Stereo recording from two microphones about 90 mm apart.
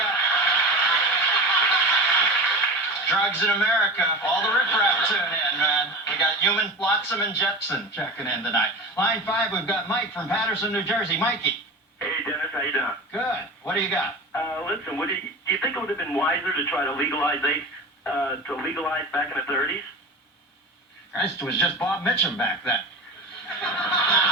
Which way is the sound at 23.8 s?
15° left (ahead or behind).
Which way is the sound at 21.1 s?
15° left (ahead or behind).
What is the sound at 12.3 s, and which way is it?
A man's voice, 20° left (ahead or behind).